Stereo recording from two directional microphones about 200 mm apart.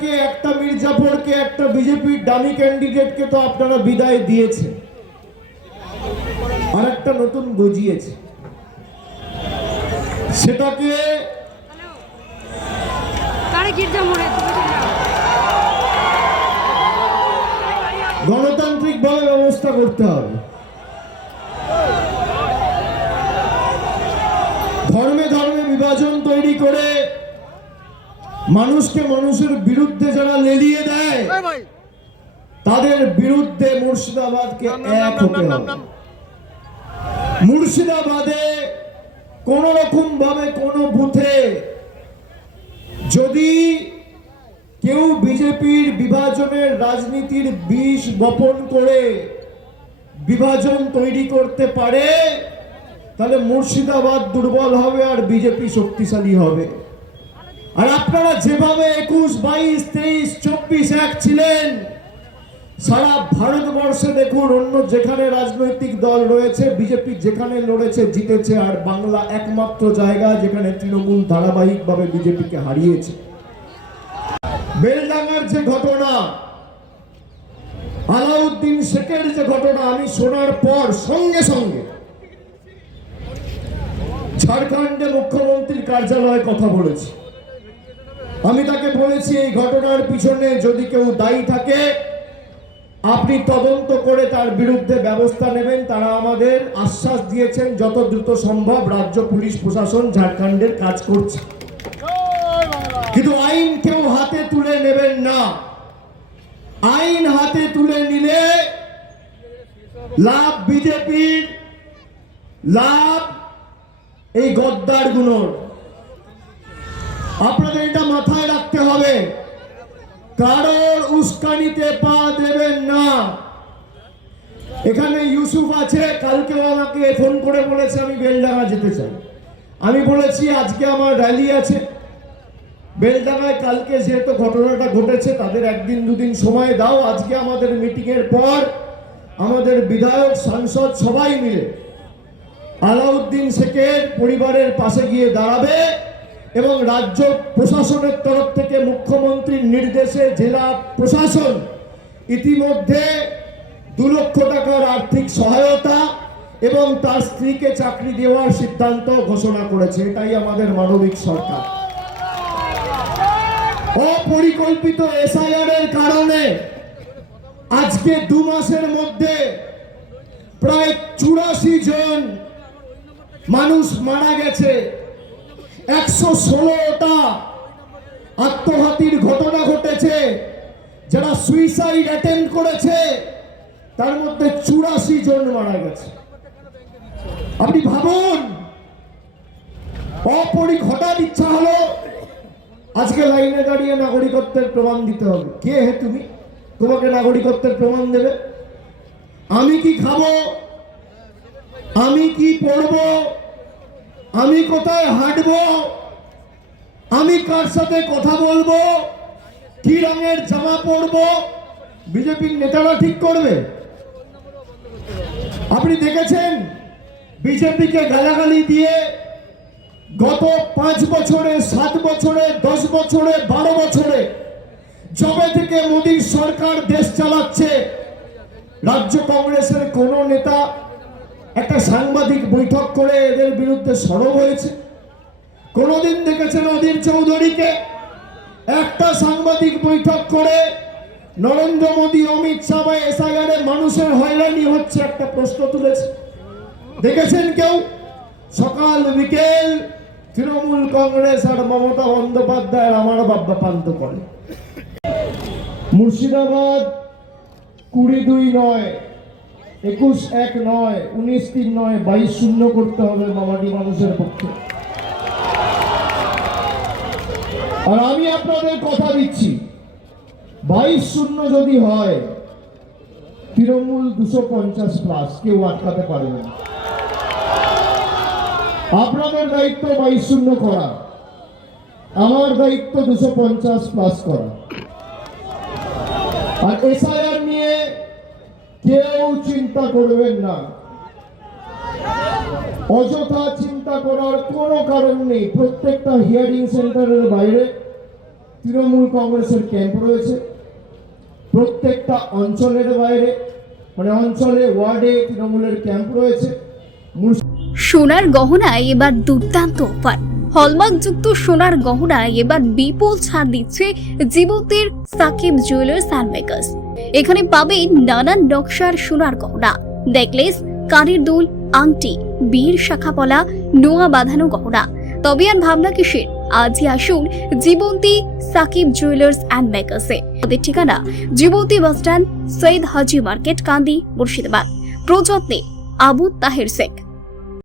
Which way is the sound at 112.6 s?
70° right (ahead or behind).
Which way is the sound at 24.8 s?
70° right (ahead or behind).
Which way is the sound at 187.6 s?
65° right (ahead or behind).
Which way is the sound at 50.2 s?
70° right (ahead or behind).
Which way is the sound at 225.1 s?
70° right (ahead or behind).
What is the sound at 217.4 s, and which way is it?
A man's voice, 65° right (ahead or behind).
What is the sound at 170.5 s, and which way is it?
Speech, 70° right (ahead or behind).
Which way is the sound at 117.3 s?
70° right (ahead or behind).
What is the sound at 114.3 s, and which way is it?
Speech, 70° right (ahead or behind).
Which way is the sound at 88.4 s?
70° right (ahead or behind).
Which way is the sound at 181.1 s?
70° right (ahead or behind).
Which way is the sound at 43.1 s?
70° right (ahead or behind).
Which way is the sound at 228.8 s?
70° right (ahead or behind).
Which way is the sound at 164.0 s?
70° right (ahead or behind).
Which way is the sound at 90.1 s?
70° right (ahead or behind).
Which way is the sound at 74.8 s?
70° right (ahead or behind).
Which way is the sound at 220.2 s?
70° right (ahead or behind).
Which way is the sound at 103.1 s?
70° right (ahead or behind).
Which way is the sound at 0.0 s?
70° right (ahead or behind).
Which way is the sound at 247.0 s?
70° right (ahead or behind).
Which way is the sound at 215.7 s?
70° right (ahead or behind).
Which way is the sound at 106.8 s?
65° right (ahead or behind).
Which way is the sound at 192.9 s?
70° right (ahead or behind).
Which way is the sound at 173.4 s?
70° right (ahead or behind).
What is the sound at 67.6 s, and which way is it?
A man's voice, 70° right (ahead or behind).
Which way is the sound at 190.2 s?
70° right (ahead or behind).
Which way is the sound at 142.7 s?
70° right (ahead or behind).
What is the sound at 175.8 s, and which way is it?
Speech, 70° right (ahead or behind).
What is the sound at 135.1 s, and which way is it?
A man's voice, 65° right (ahead or behind).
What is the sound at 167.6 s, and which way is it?
Speech, 70° right (ahead or behind).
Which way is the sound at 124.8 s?
65° right (ahead or behind).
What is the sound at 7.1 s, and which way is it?
Speech, 70° right (ahead or behind).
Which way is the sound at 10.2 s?
70° right (ahead or behind).